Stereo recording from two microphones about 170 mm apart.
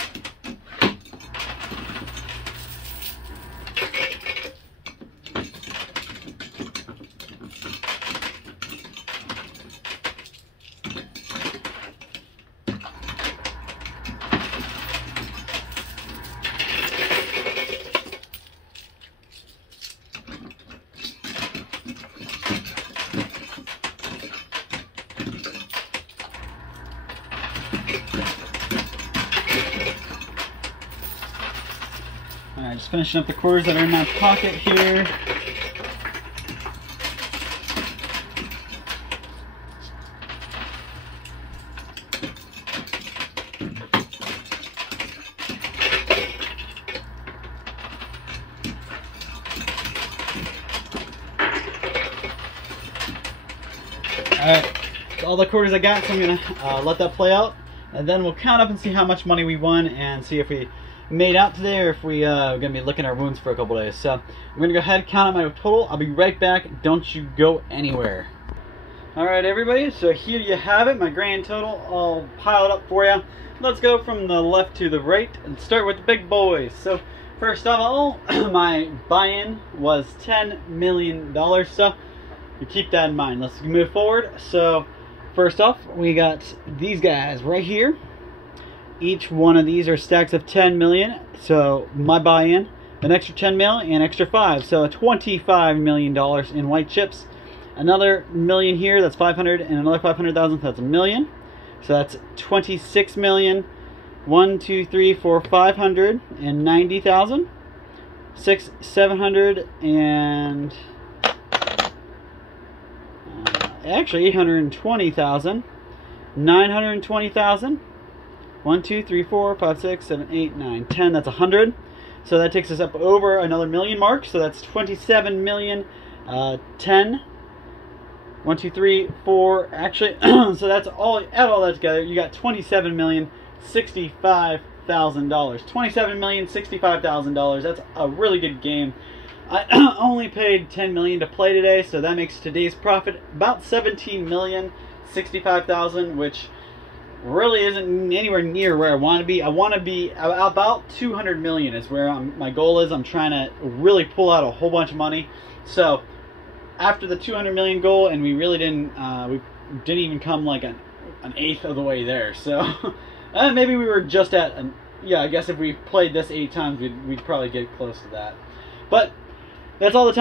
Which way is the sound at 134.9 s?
45° right (ahead or behind).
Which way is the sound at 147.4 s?
30° right (ahead or behind).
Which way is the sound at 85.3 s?
55° right (ahead or behind).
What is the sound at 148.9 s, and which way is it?
A man's voice, 70° right (ahead or behind).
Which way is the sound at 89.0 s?
50° right (ahead or behind).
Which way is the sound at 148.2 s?
50° right (ahead or behind).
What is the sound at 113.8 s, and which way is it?
Speech, 45° right (ahead or behind).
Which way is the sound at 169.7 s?
60° right (ahead or behind).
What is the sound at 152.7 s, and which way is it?
Speech, 45° right (ahead or behind).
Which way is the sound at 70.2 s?
25° right (ahead or behind).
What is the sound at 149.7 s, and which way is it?
Speech, 45° right (ahead or behind).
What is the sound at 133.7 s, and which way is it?
Speech, 25° right (ahead or behind).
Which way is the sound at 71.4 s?
15° left (ahead or behind).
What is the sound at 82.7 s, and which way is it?
Speech, 50° right (ahead or behind).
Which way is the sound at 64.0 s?
30° right (ahead or behind).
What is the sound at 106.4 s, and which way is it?
Speech, 45° right (ahead or behind).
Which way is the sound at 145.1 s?
20° right (ahead or behind).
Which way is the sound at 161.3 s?
35° right (ahead or behind).